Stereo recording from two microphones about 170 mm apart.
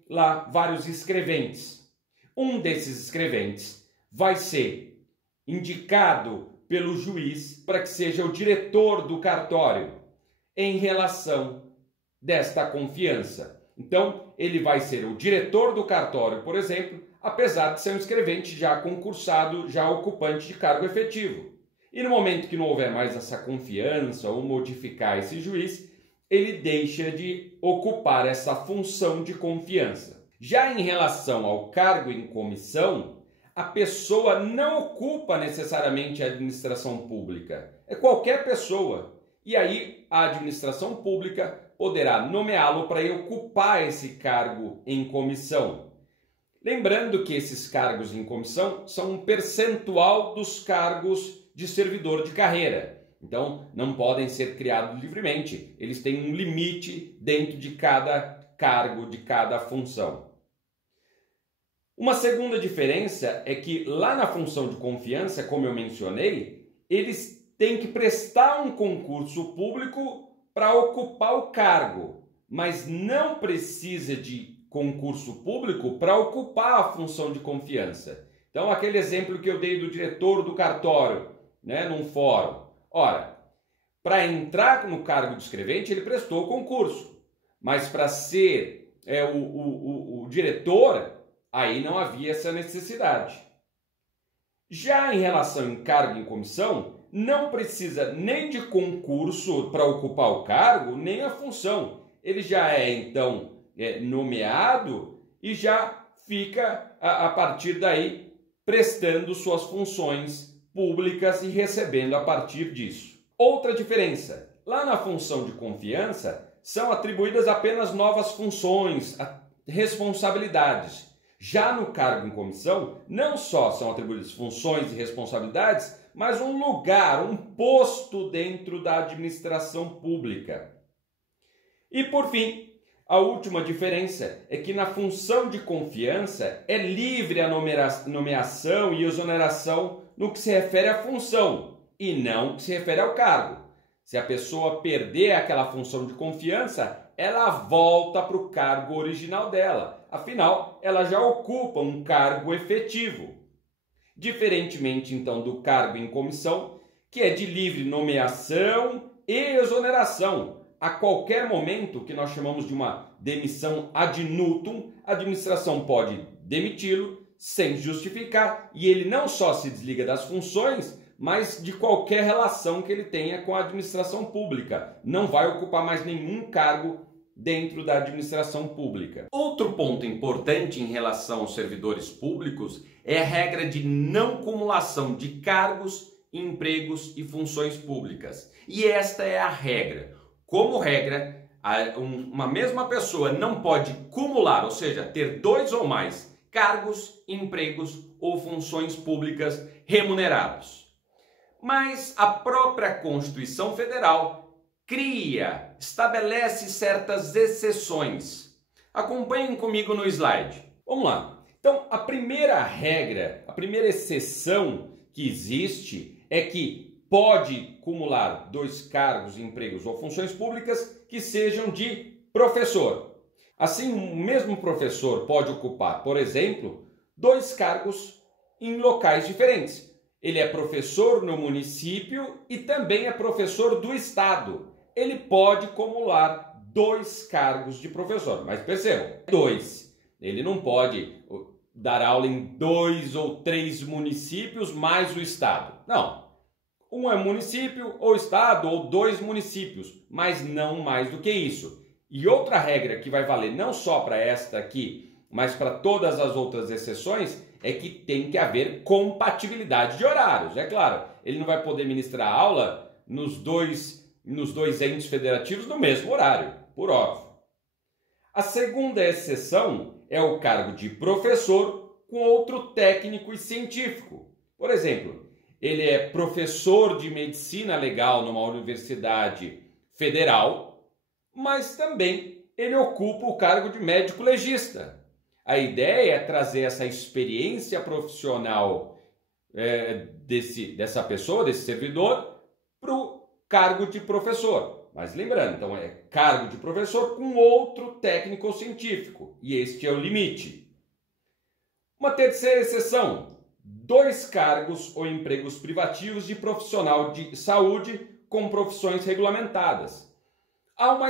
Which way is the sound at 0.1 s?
45° left (ahead or behind).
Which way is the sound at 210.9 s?
45° left (ahead or behind).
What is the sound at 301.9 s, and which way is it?
Speech, 40° left (ahead or behind).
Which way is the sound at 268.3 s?
40° left (ahead or behind).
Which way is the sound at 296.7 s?
45° left (ahead or behind).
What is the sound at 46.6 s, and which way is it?
Speech, 40° left (ahead or behind).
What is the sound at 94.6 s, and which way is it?
Speech, 40° left (ahead or behind).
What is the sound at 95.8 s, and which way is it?
Speech, 40° left (ahead or behind).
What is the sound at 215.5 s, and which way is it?
Speech, 40° left (ahead or behind).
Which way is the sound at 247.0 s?
40° left (ahead or behind).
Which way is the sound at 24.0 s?
40° left (ahead or behind).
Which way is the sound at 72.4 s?
40° left (ahead or behind).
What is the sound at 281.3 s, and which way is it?
Speech, 40° left (ahead or behind).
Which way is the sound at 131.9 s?
40° left (ahead or behind).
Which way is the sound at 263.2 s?
40° left (ahead or behind).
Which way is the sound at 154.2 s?
40° left (ahead or behind).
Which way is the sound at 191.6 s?
Centre (ahead or behind).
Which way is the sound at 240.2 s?
40° left (ahead or behind).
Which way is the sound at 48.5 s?
40° left (ahead or behind).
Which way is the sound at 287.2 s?
40° left (ahead or behind).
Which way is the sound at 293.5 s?
40° left (ahead or behind).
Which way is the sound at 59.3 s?
40° left (ahead or behind).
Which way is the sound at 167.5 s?
40° left (ahead or behind).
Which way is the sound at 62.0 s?
45° left (ahead or behind).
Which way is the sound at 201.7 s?
Centre (ahead or behind).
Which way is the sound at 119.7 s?
40° left (ahead or behind).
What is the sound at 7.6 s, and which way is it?
Speech, 40° left (ahead or behind).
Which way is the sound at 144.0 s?
40° left (ahead or behind).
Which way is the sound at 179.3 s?
Centre (ahead or behind).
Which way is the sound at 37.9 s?
40° left (ahead or behind).